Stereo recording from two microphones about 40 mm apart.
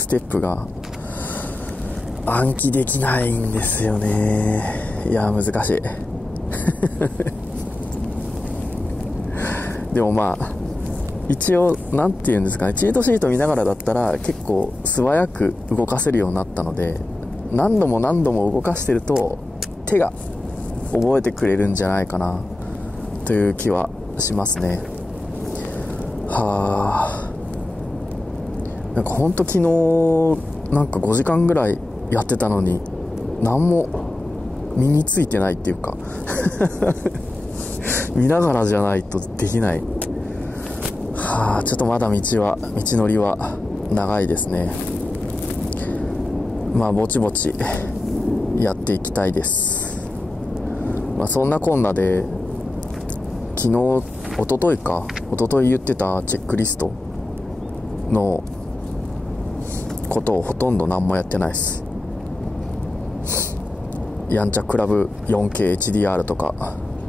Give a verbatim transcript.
ステップが暗記できないんですよね。いや難しいでもまあ一応なんていうんですかね、チートシート見ながらだったら結構素早く動かせるようになったので、何度も何度も動かしてると手が覚えてくれるんじゃないかなという気はしますね。はあ、なんかほんと昨日なんかごじかんぐらいやってたのに何も身についてないっていうか見ながらじゃないとできない。はあ、ちょっとまだ道は道のりは長いですね。まあぼちぼちやっていきたいです。まあそんなこんなで昨日一昨日か一昨日言ってたチェックリストのことをほとんど何もやってないです。やんちゃクラブ よんケーエイチディーアール とか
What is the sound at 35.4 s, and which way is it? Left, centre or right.
Speech, left.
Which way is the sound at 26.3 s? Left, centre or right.
Left.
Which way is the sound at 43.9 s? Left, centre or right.
Left.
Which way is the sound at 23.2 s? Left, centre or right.
Left.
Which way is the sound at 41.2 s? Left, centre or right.
Left.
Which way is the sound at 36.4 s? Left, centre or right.
Left.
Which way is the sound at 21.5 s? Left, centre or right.
Left.